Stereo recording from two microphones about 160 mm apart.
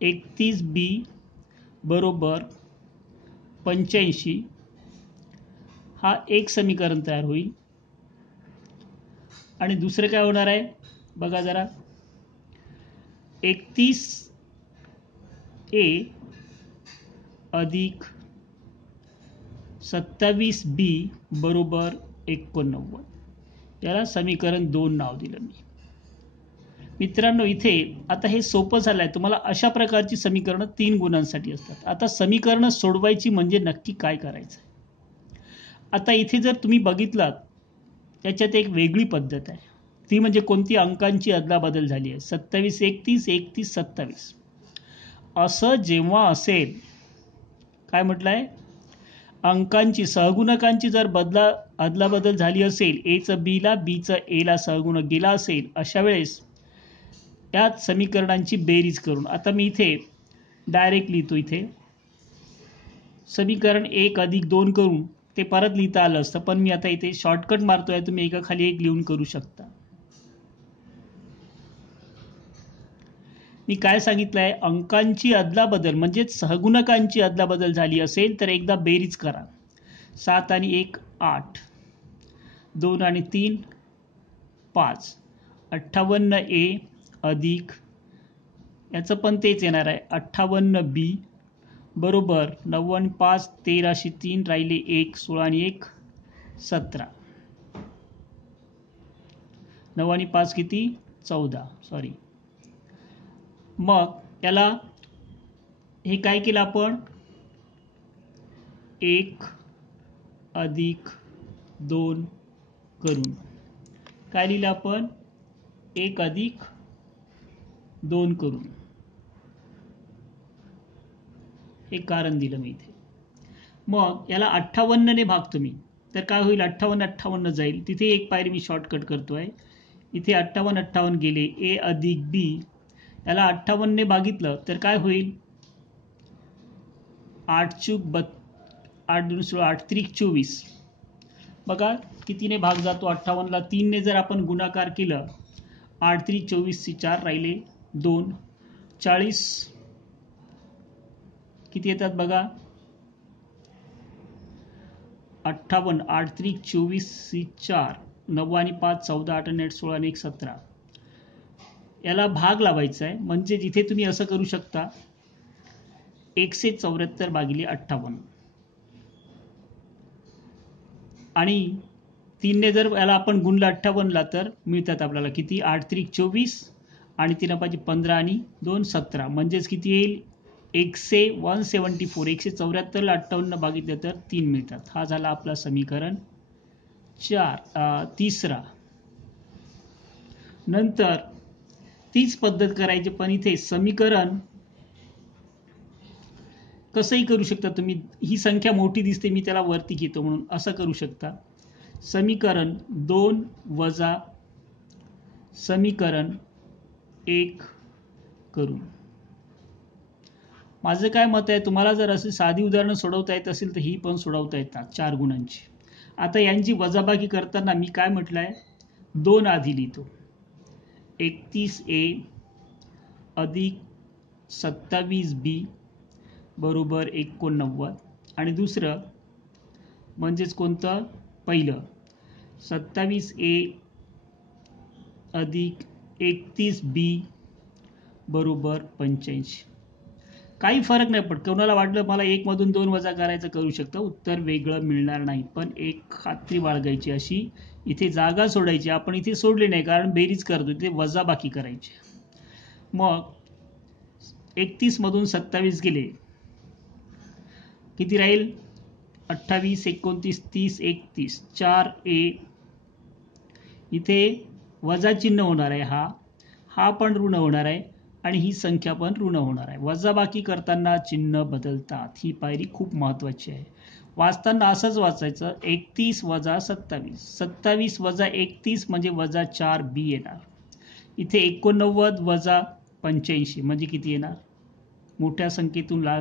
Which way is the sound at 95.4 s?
55° left (ahead or behind).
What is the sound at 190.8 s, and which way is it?
Speech, 65° left (ahead or behind).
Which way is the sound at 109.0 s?
60° left (ahead or behind).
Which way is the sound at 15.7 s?
60° left (ahead or behind).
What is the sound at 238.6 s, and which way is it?
A man's voice, 65° left (ahead or behind).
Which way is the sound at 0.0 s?
55° left (ahead or behind).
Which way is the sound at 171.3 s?
60° left (ahead or behind).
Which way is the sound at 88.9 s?
60° left (ahead or behind).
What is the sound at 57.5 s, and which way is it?
A man's voice, 55° left (ahead or behind).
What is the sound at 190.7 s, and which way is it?
Speech, 70° left (ahead or behind).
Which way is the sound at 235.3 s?
70° left (ahead or behind).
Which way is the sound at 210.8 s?
60° left (ahead or behind).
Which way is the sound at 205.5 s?
65° left (ahead or behind).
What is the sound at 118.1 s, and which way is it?
A woman's voice, 50° left (ahead or behind).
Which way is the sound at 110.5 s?
60° left (ahead or behind).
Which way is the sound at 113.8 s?
45° left (ahead or behind).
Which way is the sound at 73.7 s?
55° left (ahead or behind).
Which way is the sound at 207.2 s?
60° left (ahead or behind).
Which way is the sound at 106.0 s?
55° left (ahead or behind).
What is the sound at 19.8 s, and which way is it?
Speech, 60° left (ahead or behind).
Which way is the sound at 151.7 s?
60° left (ahead or behind).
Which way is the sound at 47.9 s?
50° left (ahead or behind).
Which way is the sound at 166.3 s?
60° left (ahead or behind).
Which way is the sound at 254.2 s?
65° left (ahead or behind).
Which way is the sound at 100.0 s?
60° left (ahead or behind).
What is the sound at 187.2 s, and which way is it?
Speech, 60° left (ahead or behind).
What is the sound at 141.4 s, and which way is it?
Speech, 40° left (ahead or behind).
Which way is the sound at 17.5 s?
60° left (ahead or behind).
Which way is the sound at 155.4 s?
65° left (ahead or behind).